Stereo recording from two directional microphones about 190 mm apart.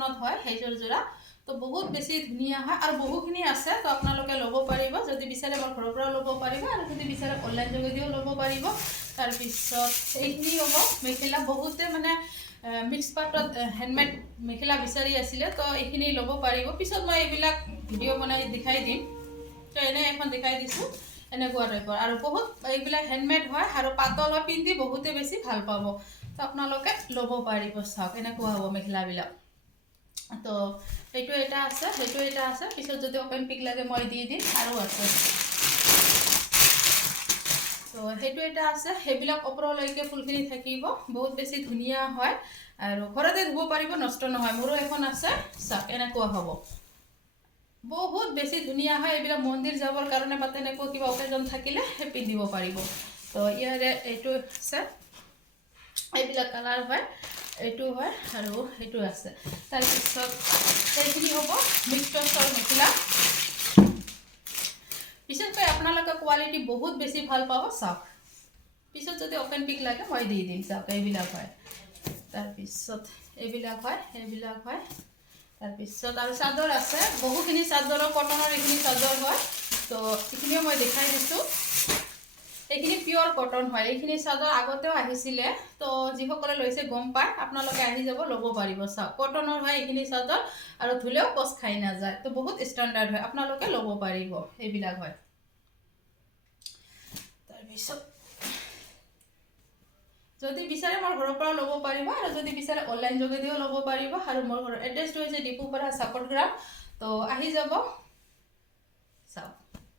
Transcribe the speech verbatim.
হয় সেইযোৰা তো বহুত বেছি ধুনিয়া হয় আৰু বহুখিনি আছে তো আপোনালোকে ল'ব পাৰিব যদি বিচাৰে মোৰ ঘৰৰ পৰা ল'ব পাৰিব আৰু যদি বিচাৰে অনলাইন যোগেদিও ল'ব পাৰিব তাৰ পিছত এইখিনি হ'ব মেখেলা বহুতে মানে মিক্স পাটত হ্যান্ডমেড মেখেলা বিচাৰি আছিলে তো এইখিনি ল'ব পাৰিব পিছত মই এইবিলাক ভিডিঅ' বনাই দেখাই দিম তো এনে এখন দেখাই দিছোঁ এনেকুৱা টাইপৰ আৰু বহুত এইবিলাক হ্যান্ডমেড হয় আৰু পাতল হয় পিন্ধি বহুতে বেছি ভাল পাব তো আপোনালোকে ল'ব পাৰিব চাওক এনেকুৱা হ'ব মেখেলাবিলাক তো এইটো এটা আছে সেইটো এটা আছে পিছত যদি ওপেন পিক লাগে মই দি দিম আৰু আছে তো সেইটো এটা আছে সেইবিলাক ওপৰলৈকে ফুলখিনি থাকিব বহুত বেছি ধুনিয়া হয় আৰু ঘৰতে ধুব পাৰিব নষ্ট নহয় মোৰো এখন আছে চাওক এনেকুৱা হ'ব বহুত বেছি ধুনিয়া হয় এইবিলাক মন্দিৰ যাবৰ কাৰণে বা তেনেকুৱা কিবা অকেজন থাকিলে পিন্ধিব পাৰিব তো ইয়াৰে এইটো আছে এইবিলাক কালাৰ হয় এইটো হয় আৰু এইটো আছে তাৰপিছত এইখিনি হ'ব মিক্সৰ মেখেলা বিশেষকৈ আপোনালোকে কোৱালিটি বহুত বেছি ভাল পাব চাওক পিছত যদি ওপেন পিক লাগে মই দি দিম চাওক এইবিলাক হয় তাৰপিছত এইবিলাক হয় এইবিলাক হয় তাৰপিছত আৰু চাদৰ আছে বহুখিনি চাদৰৰ কটনৰ এইখিনি চাদৰ হয় তো এইখিনিও মই দেখাই দিছোঁ এইখিনি পিওর কটন হয় এইখিনি চাদৰ আগতেও আহিছিলে তো যিসকলে লৈছে গম পায় আপোনালোকে আহি যাব ল'ব পাৰিব চাওক কটনৰ হয় এইখিনি চাদৰ আৰু ধুলেও কছ খাই নাযায় তো বহুত ষ্টেণ্ডাৰ্ড হয় আপোনালোকে ল'ব পাৰিব এইবিলাক হয় তাৰপিছত যদি বিচাৰে মোৰ ঘৰৰ পৰা ল'ব পাৰিব আৰু যদি বিচাৰে অনলাইন যোগেদিও ল'ব পাৰিব আৰু মোৰ ঘৰৰ এড্ৰেছটো হৈছে ডিপুপাৰা চাপৰগ্ৰাম তো আহি যাব চাওক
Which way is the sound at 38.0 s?
15° right (ahead or behind).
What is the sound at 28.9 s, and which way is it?
A woman's voice, 20° right (ahead or behind).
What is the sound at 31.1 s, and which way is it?
A woman's voice, 20° right (ahead or behind).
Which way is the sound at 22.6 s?
20° right (ahead or behind).